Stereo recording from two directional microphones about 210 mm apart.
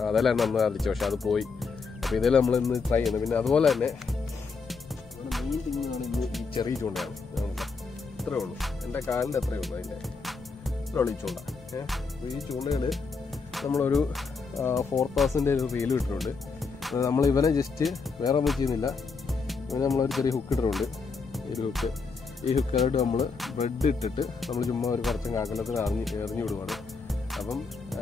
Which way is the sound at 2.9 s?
10° left (ahead or behind).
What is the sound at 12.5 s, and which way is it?
Music, 15° left (ahead or behind).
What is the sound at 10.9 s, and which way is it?
Speech, 15° left (ahead or behind).